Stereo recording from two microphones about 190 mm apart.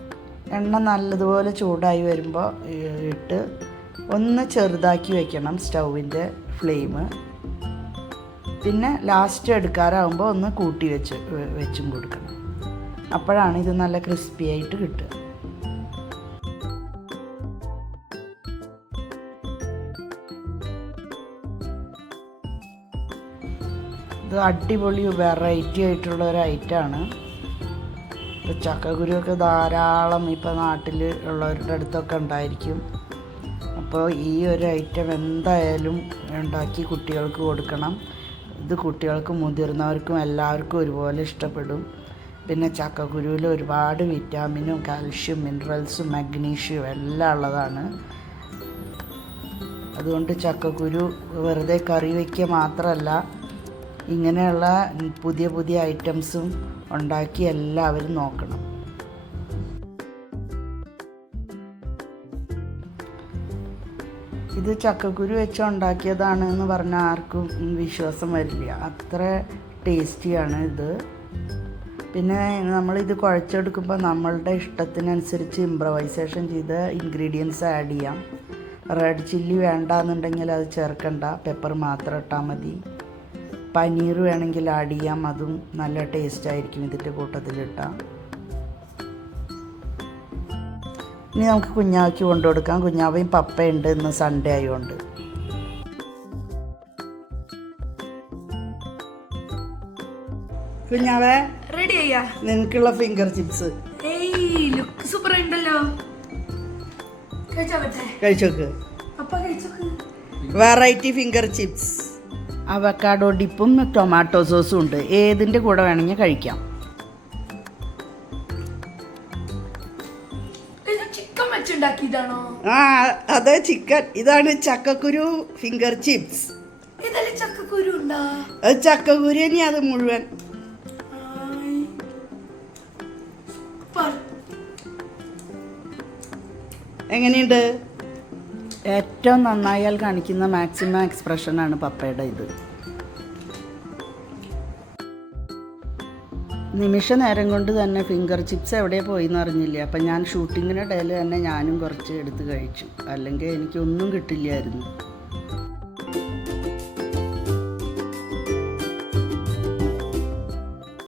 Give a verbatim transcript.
എണ്ണ നല്ലതുപോലെ ചൂടായി വരുമ്പോൾ ഇട്ട് ഒന്ന് ചെറുതാക്കി വെക്കണം സ്റ്റൗവിൻ്റെ ഫ്ലെയിം. പിന്നെ ലാസ്റ്റ് എടുക്കാറാകുമ്പോൾ ഒന്ന് കൂട്ടി വെച്ച് വെച്ചും കൊടുക്കണം. അപ്പോഴാണ് ഇത് നല്ല ക്രിസ്പി ആയിട്ട് കിട്ടുക. ഇത് അടിപൊളി വെറൈറ്റി ആയിട്ടുള്ള ഒരു ഐറ്റമാണ്. ഇപ്പോൾ ചക്കക്കുരുവൊക്കെ ധാരാളം ഇപ്പോൾ നാട്ടിൽ ഉള്ളവരുടെ അടുത്തൊക്കെ ഉണ്ടായിരിക്കും. അപ്പോൾ ഈ ഒരു ഐറ്റം എന്തായാലും ഉണ്ടാക്കി കുട്ടികൾക്ക് കൊടുക്കണം. ഇത് കുട്ടികൾക്കും മുതിർന്നവർക്കും എല്ലാവർക്കും ഒരുപോലെ ഇഷ്ടപ്പെടും. പിന്നെ ചക്കക്കുരുവിൽ ഒരുപാട് വിറ്റാമിനും കാൽഷ്യം മിനറൽസും മഗ്നീഷ്യവും എല്ലാം ഉള്ളതാണ്. അതുകൊണ്ട് ചക്കക്കുരു വെറുതെ കറി വയ്ക്കുക മാത്രമല്ല, ഇങ്ങനെയുള്ള പുതിയ പുതിയ ഐറ്റംസും ഉണ്ടാക്കി എല്ലാവരും നോക്കണം. ഇത് ചക്കക്കുരു വെച്ച് ഉണ്ടാക്കിയതാണ് എന്ന് പറഞ്ഞാൽ ആർക്കും വിശ്വാസം വരില്ല. അത്ര ടേസ്റ്റിയാണ് ഇത്. പിന്നെ നമ്മളിത് കുഴച്ചെടുക്കുമ്പോൾ നമ്മളുടെ ഇഷ്ടത്തിനനുസരിച്ച് ഇംപ്രവൈസേഷൻ ചെയ്ത ഇൻഗ്രീഡിയൻസ് ആഡ് ചെയ്യാം. റെഡ് ചില്ലി വേണ്ടാന്നുണ്ടെങ്കിൽ അത് ചേർക്കണ്ട, പെപ്പർ മാത്രം ഇട്ടാൽ മതി. പനീർ വേണമെങ്കിൽ ആഡ് ചെയ്യാം, അതും നല്ല ടേസ്റ്റായിരിക്കും ഇതിൻ്റെ കൂട്ടത്തിലിട്ടാൽ. ഇനി നമുക്ക് കുഞ്ഞാവയ്ക്ക് കൊണ്ടു കൊടുക്കാം. കുഞ്ഞാവയും പപ്പയുണ്ട്, ഇന്ന് സൺഡേ ആയതുകൊണ്ട്. കുഞ്ഞാവേ റെഡി ആയാ നിനക്കുള്ള ഫിംഗർ ചിപ്സ്. സൂപ്പർ ഉണ്ടല്ലോ, കഴിച്ചോക്ക്. Variety finger chips, avocado ഡിപ്പും tomato സോസും ഉണ്ട്. ഏതിൻ്റെ കൂടെ വേണമെങ്കിൽ കഴിക്കാം. ആ അതെ, ചിക്കൻ. ഇതാണ് ചക്കക്കുരു ഫിംഗർ ചിപ്സ്. ചക്കക്കുരു അത് ചക്കക്കുരു തന്നെയാ അത് മുഴുവൻ. എങ്ങനെയുണ്ട്? ഏറ്റവും നന്നായാൽ കാണിക്കുന്ന മാക്സിമം എക്സ്പ്രഷനാണ് പപ്പയുടെ ഇത്. നിമിഷ നേരം കൊണ്ട് തന്നെ ഫിംഗർ ചിപ്സ് എവിടെ പോയി എന്ന് അറിഞ്ഞില്ല. അപ്പം ഞാൻ ഷൂട്ടിങ്ങിൻ്റെ ഇടയിൽ തന്നെ ഞാനും കുറച്ച് എടുത്ത് കഴിച്ചു, അല്ലെങ്കിൽ എനിക്കൊന്നും കിട്ടില്ലായിരുന്നു.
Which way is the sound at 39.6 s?
5° right (ahead or behind).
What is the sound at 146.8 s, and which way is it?
Speech, 5° left (ahead or behind).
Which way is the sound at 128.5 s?
Centre (ahead or behind).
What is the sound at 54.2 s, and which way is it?
Speech, 5° right (ahead or behind).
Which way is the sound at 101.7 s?
10° left (ahead or behind).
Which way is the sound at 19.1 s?
Centre (ahead or behind).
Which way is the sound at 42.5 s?
5° right (ahead or behind).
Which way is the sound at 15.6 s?
Centre (ahead or behind).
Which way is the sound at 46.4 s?
5° right (ahead or behind).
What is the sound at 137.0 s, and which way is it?
A woman's voice, 5° right (ahead or behind).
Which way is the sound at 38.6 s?
25° right (ahead or behind).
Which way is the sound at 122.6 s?
Centre (ahead or behind).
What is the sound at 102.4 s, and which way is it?
Speech, 10° right (ahead or behind).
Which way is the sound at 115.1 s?
Centre (ahead or behind).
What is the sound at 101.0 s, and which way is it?
Speech, 10° right (ahead or behind).